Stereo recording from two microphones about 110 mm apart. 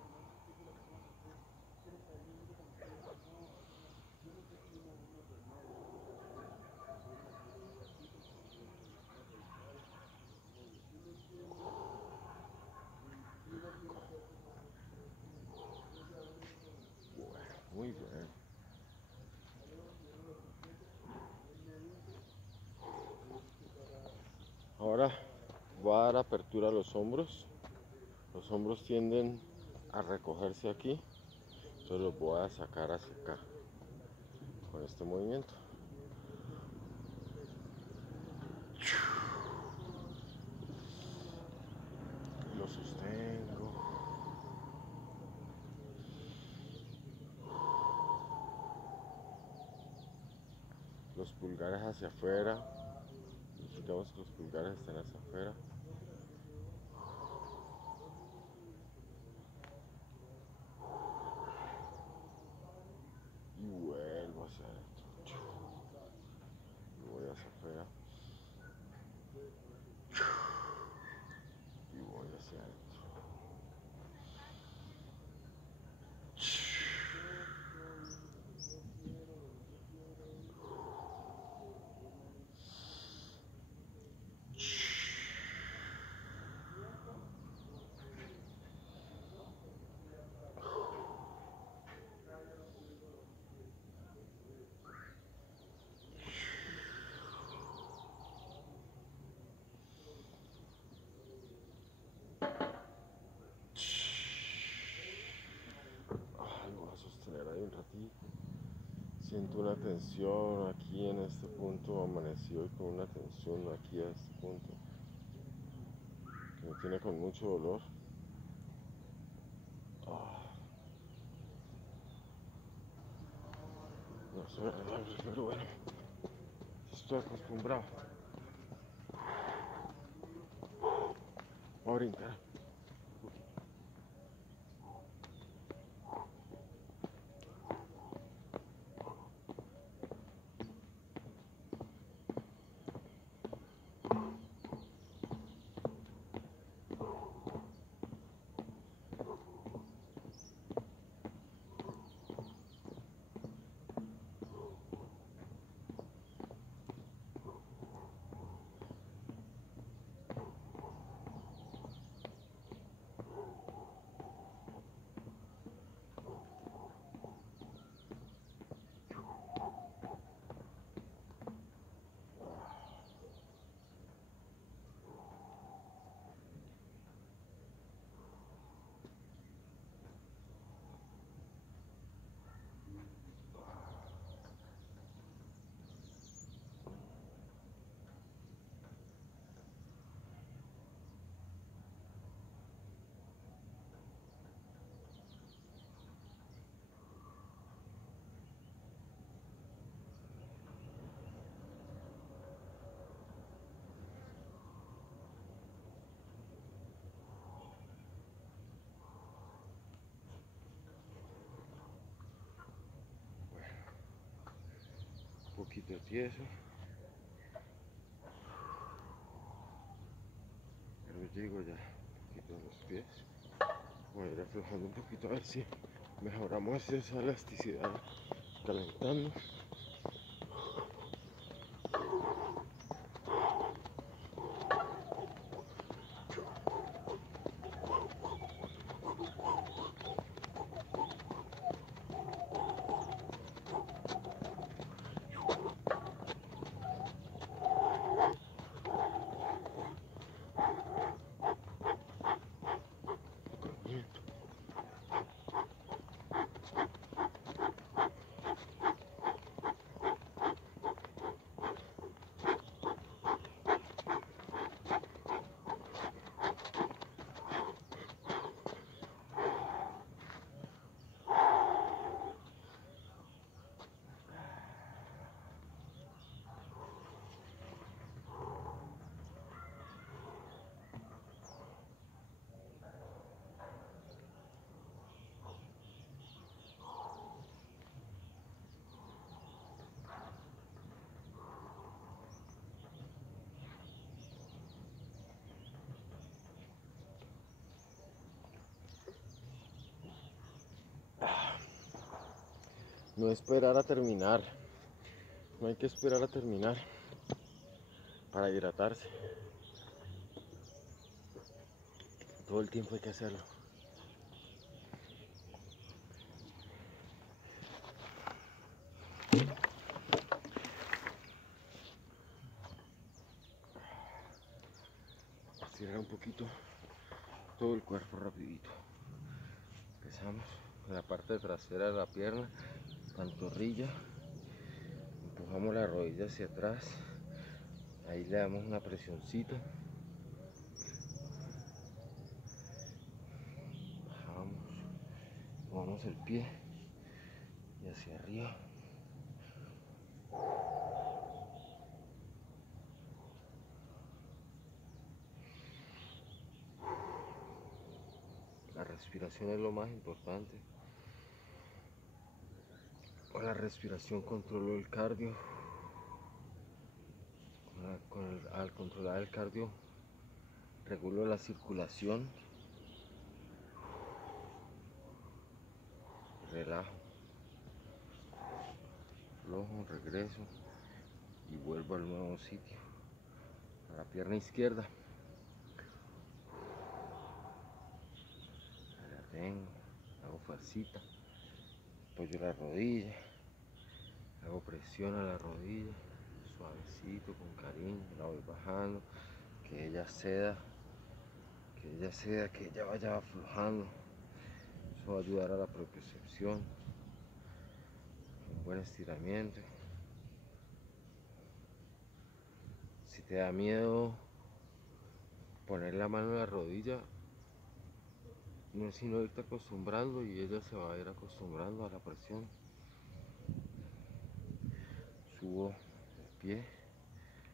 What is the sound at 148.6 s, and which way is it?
Walk, 35° left (ahead or behind).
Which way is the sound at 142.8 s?
35° left (ahead or behind).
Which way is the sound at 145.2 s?
30° left (ahead or behind).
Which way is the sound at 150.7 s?
35° left (ahead or behind).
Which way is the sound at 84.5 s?
10° right (ahead or behind).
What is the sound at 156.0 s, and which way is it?
Walk, 30° left (ahead or behind).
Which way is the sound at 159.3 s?
35° left (ahead or behind).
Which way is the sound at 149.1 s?
35° left (ahead or behind).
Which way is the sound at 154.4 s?
35° left (ahead or behind).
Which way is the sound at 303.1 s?
35° right (ahead or behind).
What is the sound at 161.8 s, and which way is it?
Horse, 30° left (ahead or behind).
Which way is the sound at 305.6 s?
20° right (ahead or behind).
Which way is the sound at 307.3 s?
40° left (ahead or behind).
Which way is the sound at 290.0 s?
5° left (ahead or behind).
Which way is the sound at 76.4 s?
10° right (ahead or behind).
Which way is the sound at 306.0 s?
30° right (ahead or behind).